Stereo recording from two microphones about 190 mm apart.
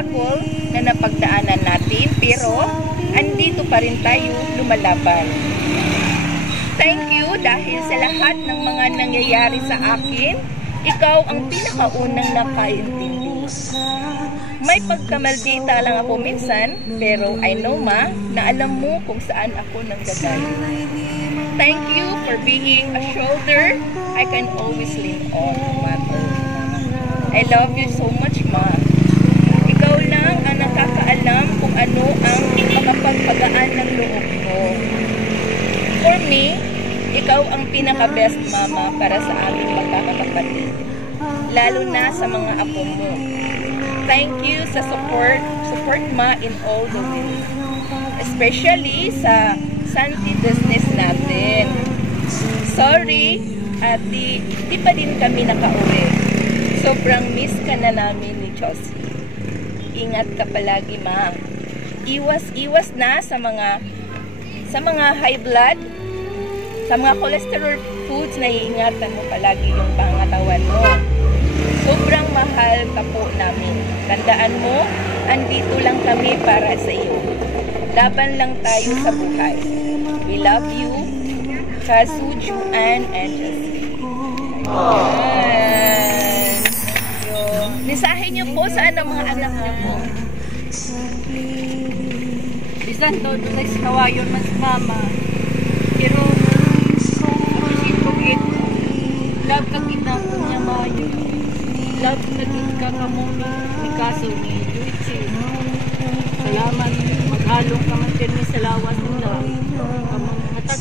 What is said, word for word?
na napagdaanan natin, pero andito pa rin tayo lumalaban. Thank you dahil sa lahat ng mga nangyayari sa akin, ikaw ang pinakaunang nakaintindi. May pagkamaldita lang ako minsan, pero I know, Ma, na alam mo kung saan ako nanggagaling. Thank you for being a shoulder I can always lean on, Mother. I love you so much, Ma. Ikaw lang ang nakakaalam kung ano ang makapagpagaan ng loob ko. For me, ikaw ang pinaka-best mama para sa aming magkakapatid, lalo na sa mga apo mo. Thank you sa support, support Ma in all the ways. Especially sa Santi business natin. Sorry, at di, di pa din kami nakauwi. Sobrang miss ka na namin ni Josie. Ingat ka palagi, Ma. Iwas-iwas na sa mga sa mga high blood, sa mga cholesterol foods na iingatan mo palagi yung pangatawan mo. Sobrang mahal ka po namin. Tandaan mo, andito lang kami para sa iyo. Laban lang tayo sa buhay. We love you, Kasuju, Ann, and Jessie. Ayan. Mensahe niyo po sa ang mga anak niyo po. Bisan to, sa kawayon mas mama. Pero, appreciate ko it. Love ka kita po niya mayo. Love ka kita ka mo ni kaso ni Juichi. Salamat. Maghalong ka man din sa lawas nila.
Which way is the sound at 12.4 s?
60° left (ahead or behind).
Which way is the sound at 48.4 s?
65° left (ahead or behind).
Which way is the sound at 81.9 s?
60° left (ahead or behind).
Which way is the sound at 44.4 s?
65° left (ahead or behind).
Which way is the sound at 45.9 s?
65° left (ahead or behind).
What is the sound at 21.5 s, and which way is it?
A woman's voice, 65° left (ahead or behind).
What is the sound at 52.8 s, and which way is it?
Speech, 65° left (ahead or behind).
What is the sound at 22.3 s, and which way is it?
Speech, 65° left (ahead or behind).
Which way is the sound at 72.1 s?
55° left (ahead or behind).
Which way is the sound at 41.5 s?
65° left (ahead or behind).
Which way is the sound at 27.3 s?
60° left (ahead or behind).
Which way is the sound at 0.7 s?
65° left (ahead or behind).